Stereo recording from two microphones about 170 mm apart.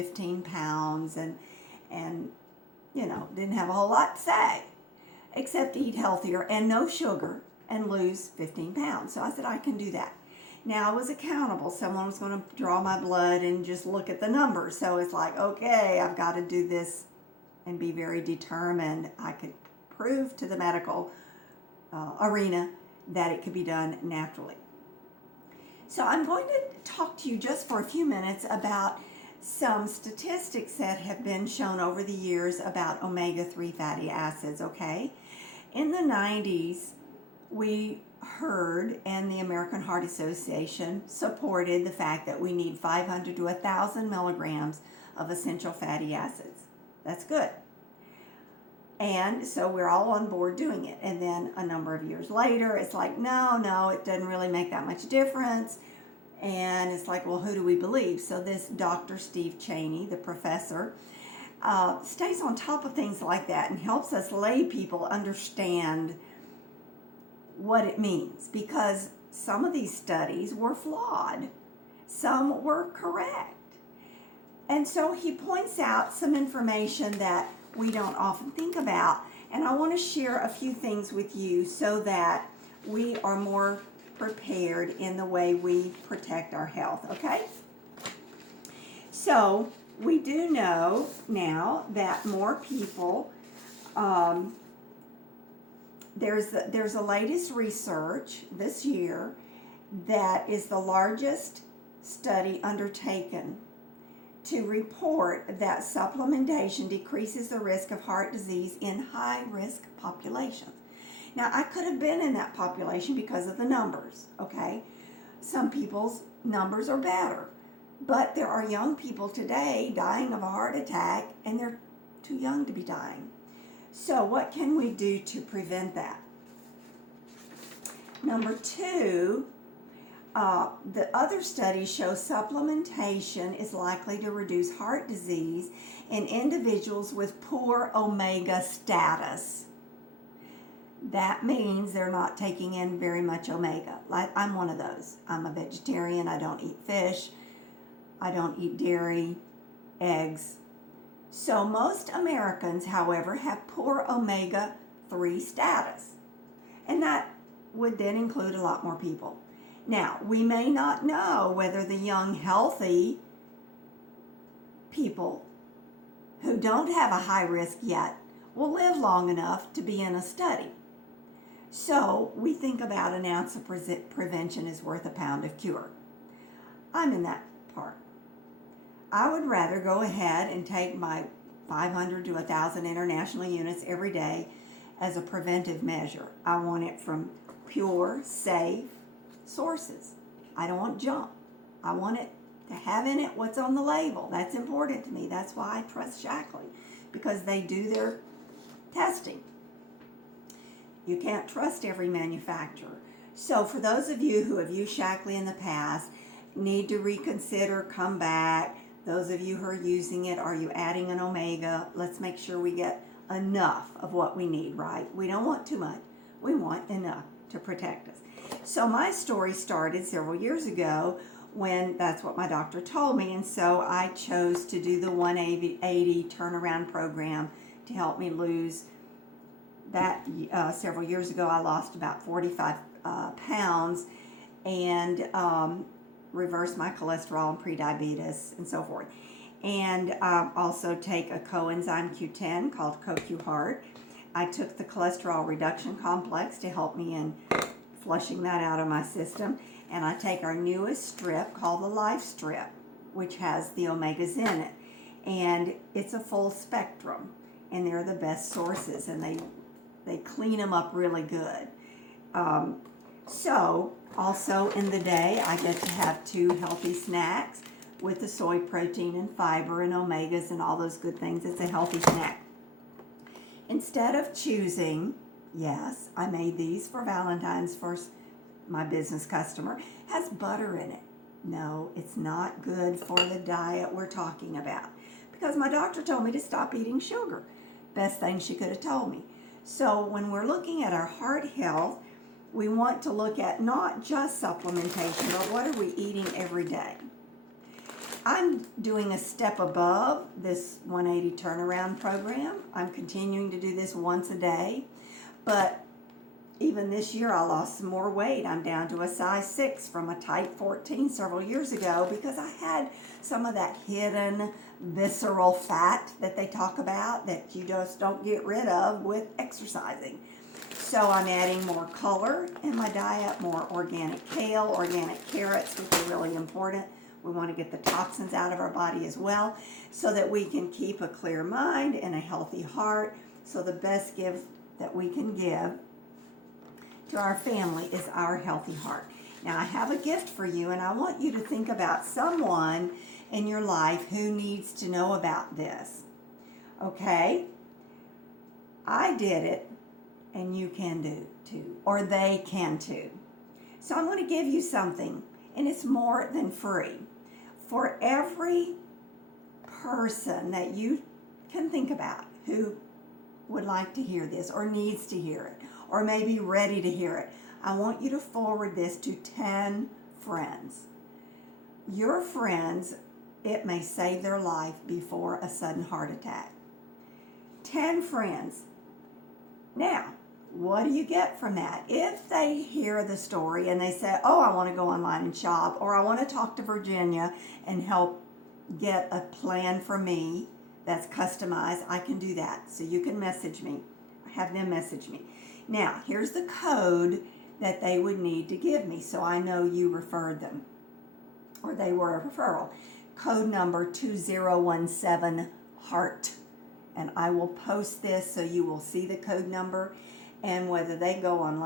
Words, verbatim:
fifteen pounds and, and, you know, didn't have a whole lot to say, except eat healthier and no sugar and lose fifteen pounds. So I said, I can do that. Now I was accountable. Someone was going to draw my blood and just look at the numbers. So it's like, okay, I've got to do this and be very determined. I could prove to the medical uh, arena that it could be done naturally. So I'm going to talk to you just for a few minutes about some statistics that have been shown over the years about omega three fatty acids, okay? In the nineties, we heard, and the American Heart Association supported the fact that we need five hundred to one thousand milligrams of essential fatty acids. That's good. And so we're all on board doing it. And then a number of years later, it's like, no, no, it doesn't really make that much difference. And it's like, well, who do we believe? So this Doctor Steve Cheney, the professor, uh, stays on top of things like that and helps us lay people understand what it means, because some of these studies were flawed. Some were correct. And so he points out some information that we don't often think about. And I want to share a few things with you so that we are more prepared in the way we protect our health, okay? So we do know now that more people, um, there's, the, there's a latest research this year that is the largest study undertaken to report that supplementation decreases the risk of heart disease in high-risk populations. Now, I could have been in that population because of the numbers, okay? Some people's numbers are better, but there are young people today dying of a heart attack, and they're too young to be dying. So what can we do to prevent that? Number two, uh, the other studies show supplementation is likely to reduce heart disease in individuals with poor omega status. That means they're not taking in very much omega. Like, I'm one of those. I'm a vegetarian. I don't eat fish. I don't eat dairy, eggs. So most Americans, however, have poor omega three status. And that would then include a lot more people. Now, we may not know whether the young, healthy people who don't have a high risk yet will live long enough to be in a study. So we think about an ounce of pre- prevention is worth a pound of cure. I'm in that part. I would rather go ahead and take my five hundred to one thousand international units every day as a preventive measure. I want it from pure, safe sources. I don't want junk. I want it to have in it what's on the label. That's important to me. That's why I trust Shaklee, because they do their testing. You can't trust every manufacturer. So for those of you who have used Shaklee in the past, need to reconsider, come back. Those of you who are using it, are you adding an omega? Let's make sure we get enough of what we need, right? We don't want too much. We want enough to protect us. So my story started several years ago when that's what my doctor told me, and so I chose to do the one eighty turnaround program to help me lose that. Uh, several years ago I lost about forty-five uh, pounds and um, reverse my cholesterol and prediabetes and so forth. And um, also take a coenzyme Q ten called CoQ Heart. I took the cholesterol reduction complex to help me in flushing that out of my system. And I take our newest strip called the Life Strip, which has the omegas in it. And it's a full spectrum. And they're the best sources. And they, they clean them up really good. Um, so, also in the day, I get to have two healthy snacks with the soy protein and fiber and omegas and all those good things. It's a healthy snack. Instead of choosing, yes, I made these for Valentine's for my business customer, has butter in it. No, it's not good for the diet we're talking about because my doctor told me to stop eating sugar. Best thing she could have told me. So when we're looking at our heart health, we want to look at not just supplementation, but what are we eating every day? I'm doing a step above this one eighty turnaround program. I'm continuing to do this once a day, but even this year I lost some more weight. I'm down to a size six from a type fourteen several years ago because I had some of that hidden visceral fat that they talk about that you just don't get rid of with exercising. So I'm adding more color in my diet, more organic kale, organic carrots, which are really important. We want to get the toxins out of our body as well so that we can keep a clear mind and a healthy heart. So the best gift that we can give to our family is our healthy heart. Now I have a gift for you, and I want you to think about someone in your life who needs to know about this. Okay? I did it, and you can do too, or they can too. So I'm going to give you something, and it's more than free. For every person that you can think about who would like to hear this or needs to hear it or may be ready to hear it, I want you to forward this to ten friends. Your friends, it may save their life before a sudden heart attack. ten friends. Now, what do you get from that? If they hear the story and they say, oh, I want to go online and shop, or I want to talk to Virginia and help get a plan for me that's customized, I can do that. So you can message me. Have them message me. Now, here's the code that they would need to give me so I know you referred them or they were a referral. Code number two zero one seven HEART. And I will post this so you will see the code number. And whether they go online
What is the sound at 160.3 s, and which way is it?
A woman's voice, 20° left (ahead or behind).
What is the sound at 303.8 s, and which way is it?
Speech, 20° left (ahead or behind).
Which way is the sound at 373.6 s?
15° left (ahead or behind).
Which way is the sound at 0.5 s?
15° left (ahead or behind).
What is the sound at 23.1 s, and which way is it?
Speech, 15° left (ahead or behind).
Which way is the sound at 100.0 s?
15° left (ahead or behind).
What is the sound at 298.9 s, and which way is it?
Speech, 15° left (ahead or behind).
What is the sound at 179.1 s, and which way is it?
A woman's voice, 15° left (ahead or behind).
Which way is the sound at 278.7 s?
15° left (ahead or behind).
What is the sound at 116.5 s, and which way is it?
A woman's voice, 20° left (ahead or behind).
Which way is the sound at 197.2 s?
15° left (ahead or behind).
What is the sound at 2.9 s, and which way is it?
Speech, 15° left (ahead or behind).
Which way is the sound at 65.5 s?
15° left (ahead or behind).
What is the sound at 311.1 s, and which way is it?
Speech, 15° left (ahead or behind).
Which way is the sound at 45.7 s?
15° left (ahead or behind).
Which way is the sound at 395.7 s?
15° left (ahead or behind).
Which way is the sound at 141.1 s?
20° left (ahead or behind).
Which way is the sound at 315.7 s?
15° left (ahead or behind).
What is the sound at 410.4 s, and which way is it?
Speech, 20° left (ahead or behind).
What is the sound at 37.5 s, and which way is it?
Speech, 15° left (ahead or behind).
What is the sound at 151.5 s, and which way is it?
A woman's voice, 20° left (ahead or behind).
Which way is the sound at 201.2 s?
15° left (ahead or behind).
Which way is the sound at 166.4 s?
20° left (ahead or behind).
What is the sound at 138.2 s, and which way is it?
A woman's voice, 20° left (ahead or behind).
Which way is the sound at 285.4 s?
15° left (ahead or behind).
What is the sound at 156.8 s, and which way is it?
Speech, 15° left (ahead or behind).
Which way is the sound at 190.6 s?
15° left (ahead or behind).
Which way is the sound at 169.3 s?
20° left (ahead or behind).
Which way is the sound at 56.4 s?
20° left (ahead or behind).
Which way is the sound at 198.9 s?
15° left (ahead or behind).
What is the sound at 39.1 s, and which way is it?
Speech, 15° left (ahead or behind).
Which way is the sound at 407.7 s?
20° left (ahead or behind).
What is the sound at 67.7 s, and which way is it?
A woman's voice, 15° left (ahead or behind).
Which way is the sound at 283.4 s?
15° left (ahead or behind).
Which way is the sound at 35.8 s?
15° left (ahead or behind).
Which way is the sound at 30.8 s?
15° left (ahead or behind).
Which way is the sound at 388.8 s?
15° left (ahead or behind).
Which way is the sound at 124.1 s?
15° left (ahead or behind).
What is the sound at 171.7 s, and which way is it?
A woman's voice, 20° left (ahead or behind).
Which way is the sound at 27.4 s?
15° left (ahead or behind).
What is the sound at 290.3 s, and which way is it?
A woman's voice, 15° left (ahead or behind).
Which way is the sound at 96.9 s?
20° left (ahead or behind).